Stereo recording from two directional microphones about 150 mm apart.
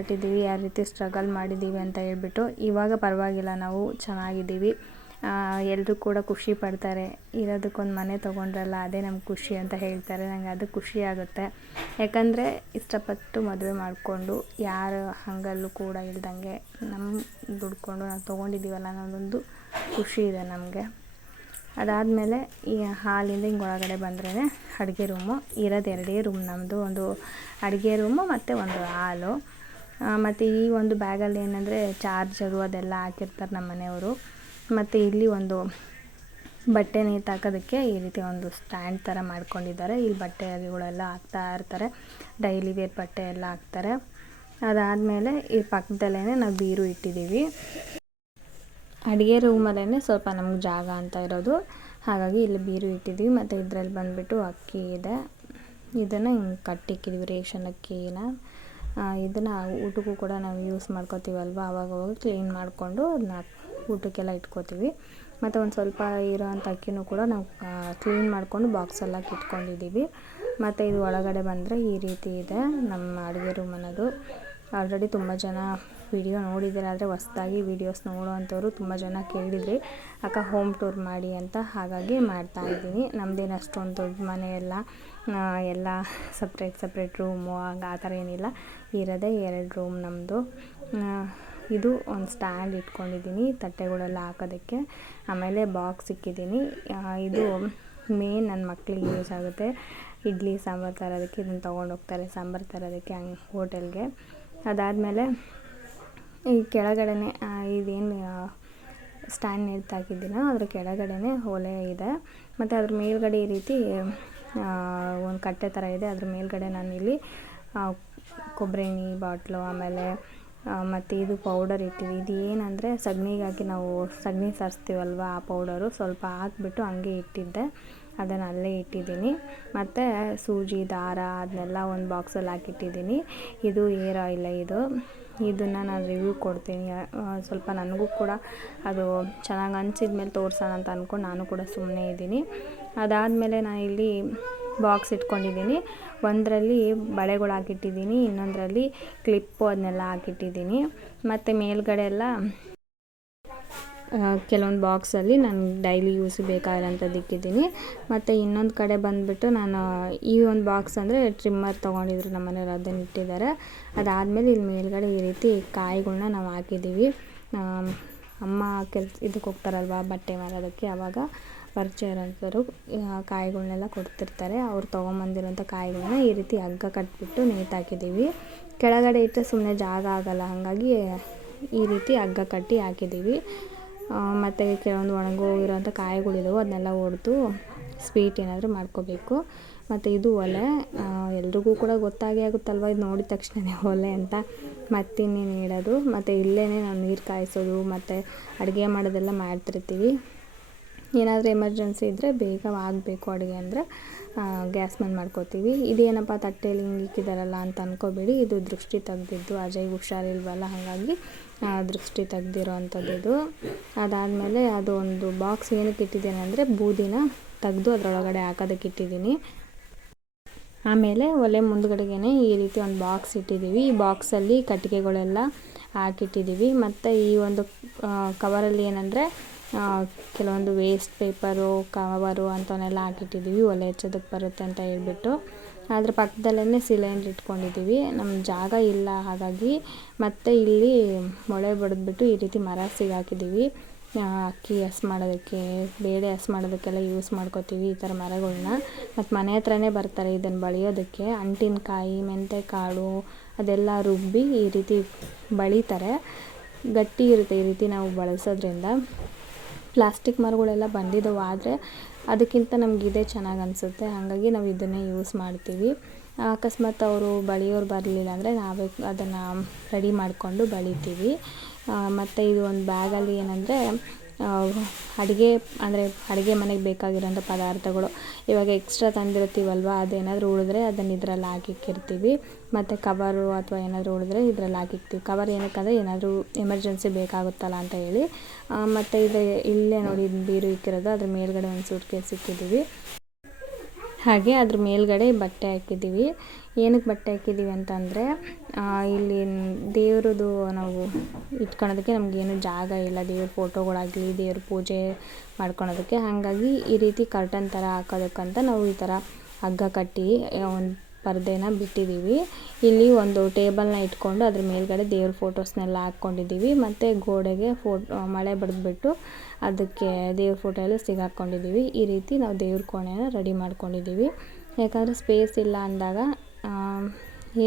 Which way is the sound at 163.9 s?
25° right (ahead or behind).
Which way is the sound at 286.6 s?
25° right (ahead or behind).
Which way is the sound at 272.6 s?
20° right (ahead or behind).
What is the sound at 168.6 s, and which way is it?
Speech, 25° right (ahead or behind).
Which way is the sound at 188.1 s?
30° right (ahead or behind).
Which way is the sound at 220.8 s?
40° right (ahead or behind).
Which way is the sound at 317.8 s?
20° right (ahead or behind).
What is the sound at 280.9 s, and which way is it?
Speech, 30° right (ahead or behind).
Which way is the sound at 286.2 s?
15° right (ahead or behind).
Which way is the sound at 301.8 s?
25° right (ahead or behind).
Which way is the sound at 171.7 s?
40° right (ahead or behind).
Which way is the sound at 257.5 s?
25° right (ahead or behind).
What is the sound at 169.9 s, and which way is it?
Speech, 35° right (ahead or behind).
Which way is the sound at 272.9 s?
30° right (ahead or behind).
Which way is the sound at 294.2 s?
40° right (ahead or behind).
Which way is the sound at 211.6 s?
25° right (ahead or behind).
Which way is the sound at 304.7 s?
25° right (ahead or behind).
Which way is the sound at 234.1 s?
30° right (ahead or behind).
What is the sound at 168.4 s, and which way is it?
Speech, 5° right (ahead or behind).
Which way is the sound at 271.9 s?
35° right (ahead or behind).